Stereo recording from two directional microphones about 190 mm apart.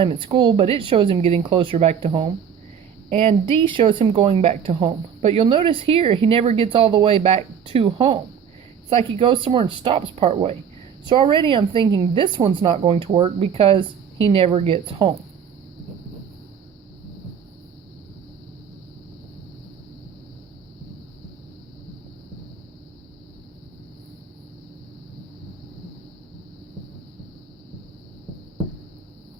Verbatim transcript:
at school, but it shows him getting closer back to home. And D shows him going back to home. But you'll notice here, he never gets all the way back to home. It's like he goes somewhere and stops part way. So already I'm thinking this one's not going to work because he never gets home.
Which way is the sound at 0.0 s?
25° right (ahead or behind).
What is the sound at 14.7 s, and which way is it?
Speech, 25° right (ahead or behind).